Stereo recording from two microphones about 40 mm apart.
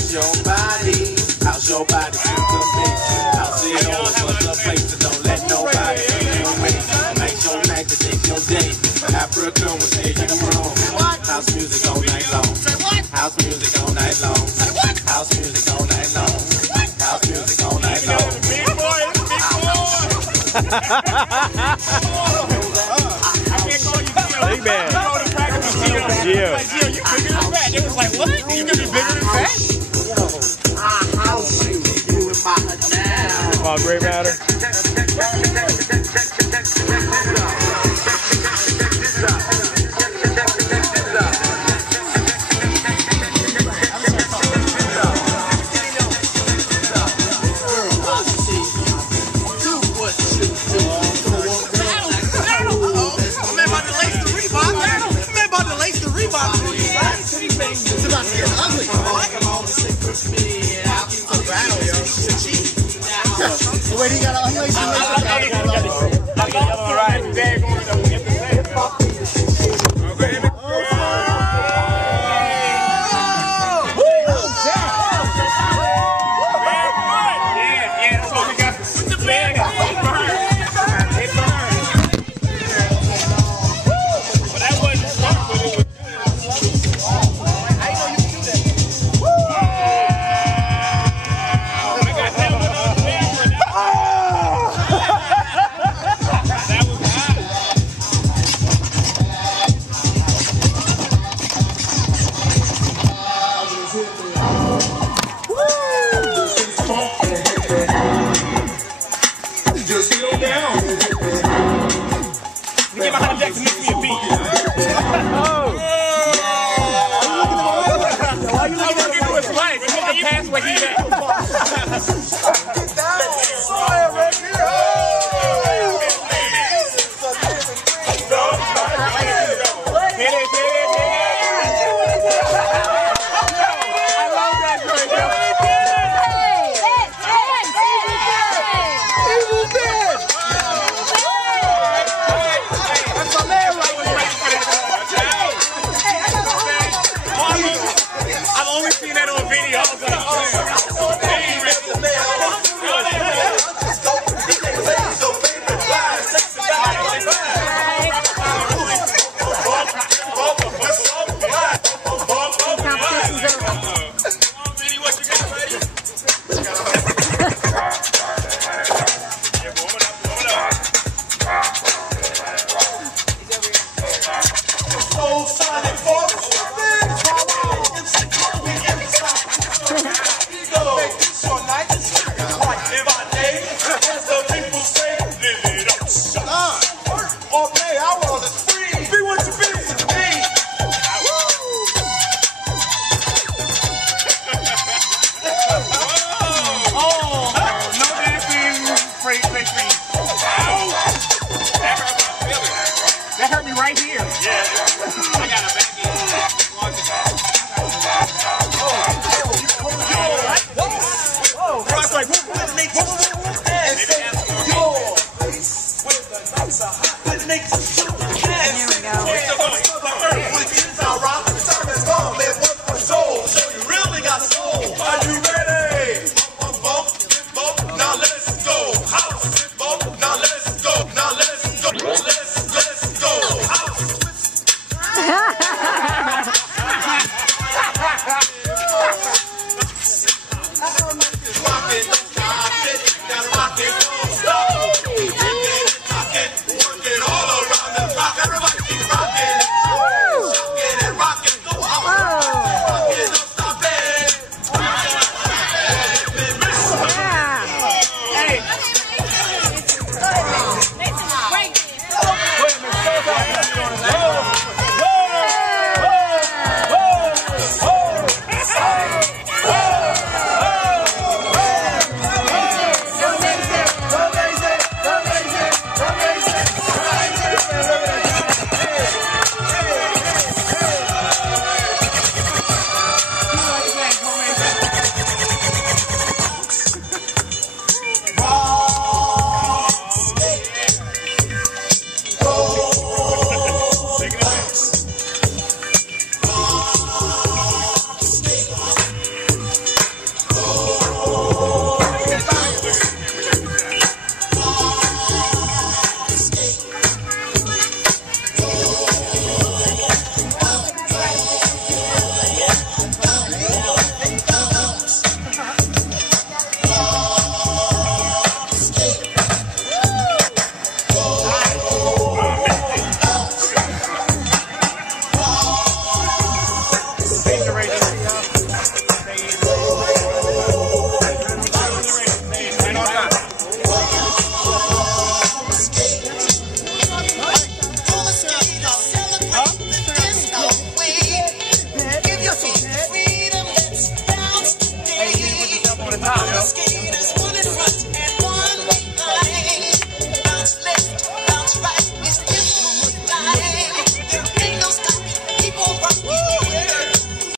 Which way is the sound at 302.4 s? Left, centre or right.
Right.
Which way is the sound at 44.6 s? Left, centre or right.
Centre.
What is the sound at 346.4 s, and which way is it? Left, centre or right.
Music, right.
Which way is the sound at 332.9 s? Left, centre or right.
Left.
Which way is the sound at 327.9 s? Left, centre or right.
Right.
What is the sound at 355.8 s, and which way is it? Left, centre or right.
Music, right.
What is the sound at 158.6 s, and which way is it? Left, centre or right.
Music, centre.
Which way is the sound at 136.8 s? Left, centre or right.
Left.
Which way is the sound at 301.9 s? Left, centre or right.
Right.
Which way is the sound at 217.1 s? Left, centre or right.
Right.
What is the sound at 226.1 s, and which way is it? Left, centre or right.
Music, right.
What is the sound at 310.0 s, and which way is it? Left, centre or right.
Music, right.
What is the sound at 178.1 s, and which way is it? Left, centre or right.
Music, centre.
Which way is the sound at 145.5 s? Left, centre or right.
Right.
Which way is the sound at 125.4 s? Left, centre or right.
Left.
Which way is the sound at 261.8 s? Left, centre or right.
Right.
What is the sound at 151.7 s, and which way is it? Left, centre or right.
Music, right.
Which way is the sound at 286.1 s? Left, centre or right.
Right.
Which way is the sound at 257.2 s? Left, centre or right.
Left.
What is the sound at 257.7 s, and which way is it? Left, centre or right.
Music, left.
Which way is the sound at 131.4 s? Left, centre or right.
Left.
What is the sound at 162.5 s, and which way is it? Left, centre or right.
Music, right.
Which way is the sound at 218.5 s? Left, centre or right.
Right.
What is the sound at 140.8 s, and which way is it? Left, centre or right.
Music, left.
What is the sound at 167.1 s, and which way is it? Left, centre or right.
Music, right.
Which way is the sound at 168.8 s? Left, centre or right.
Right.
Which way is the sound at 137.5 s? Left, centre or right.
Left.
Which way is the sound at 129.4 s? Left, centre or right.
Right.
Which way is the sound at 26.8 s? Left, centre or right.
Right.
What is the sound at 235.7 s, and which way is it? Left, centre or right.
Music, left.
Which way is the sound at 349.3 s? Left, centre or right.
Right.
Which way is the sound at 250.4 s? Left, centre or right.
Right.